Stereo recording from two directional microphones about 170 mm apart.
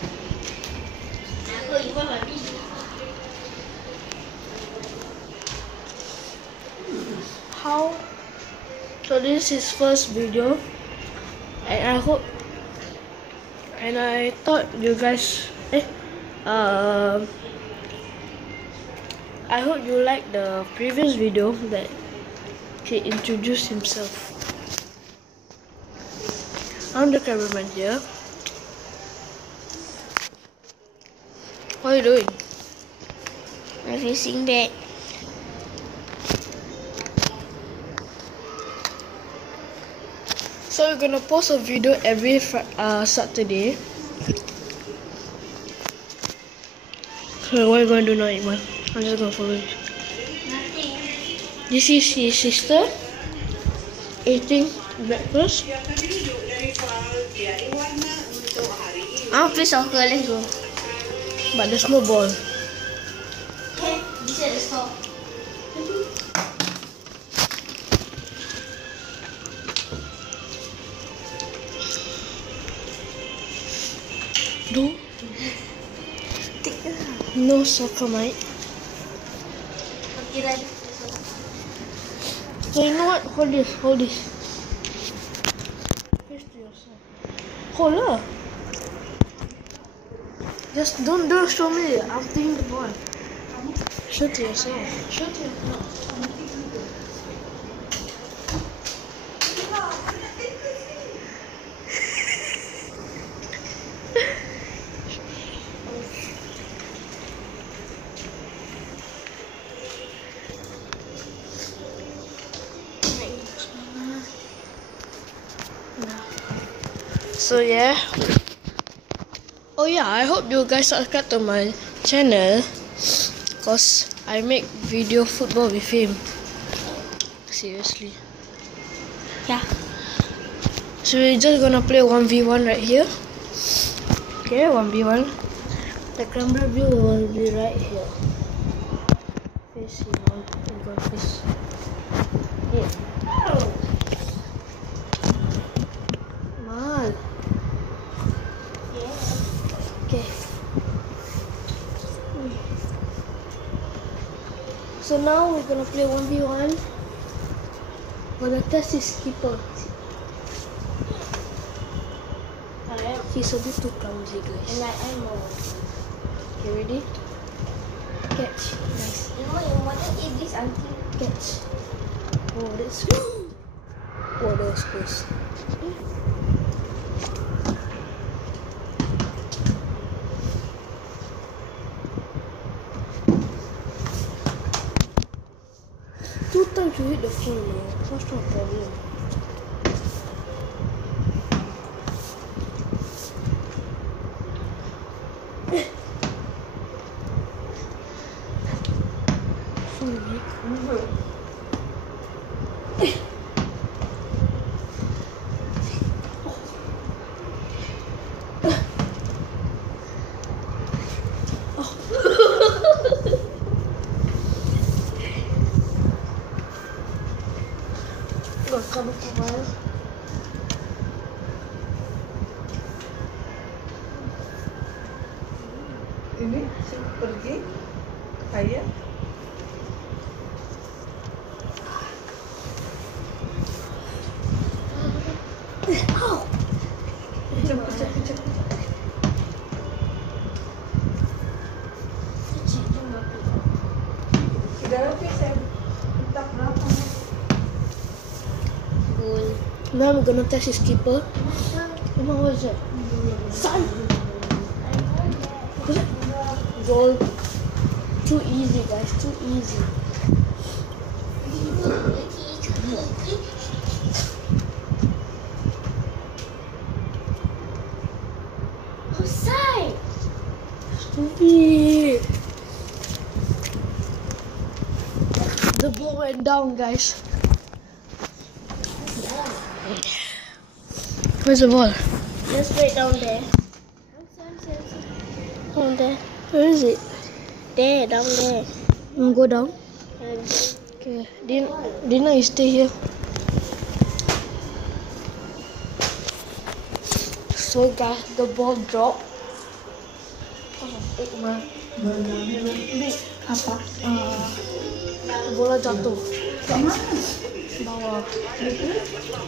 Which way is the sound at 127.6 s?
Centre (ahead or behind).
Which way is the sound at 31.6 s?
5° left (ahead or behind).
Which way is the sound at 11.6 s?
15° left (ahead or behind).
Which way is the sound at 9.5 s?
10° left (ahead or behind).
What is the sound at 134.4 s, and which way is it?
A woman's voice, 5° left (ahead or behind).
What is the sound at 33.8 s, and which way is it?
A woman's voice, 40° left (ahead or behind).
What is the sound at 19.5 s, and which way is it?
A woman's voice, 10° left (ahead or behind).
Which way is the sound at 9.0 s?
Centre (ahead or behind).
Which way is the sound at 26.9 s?
5° left (ahead or behind).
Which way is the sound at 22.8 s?
10° left (ahead or behind).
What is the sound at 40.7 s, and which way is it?
Speech, centre (ahead or behind).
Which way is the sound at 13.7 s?
10° left (ahead or behind).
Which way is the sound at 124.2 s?
Centre (ahead or behind).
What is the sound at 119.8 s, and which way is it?
A woman's voice, centre (ahead or behind).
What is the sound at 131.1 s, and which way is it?
A woman's voice, centre (ahead or behind).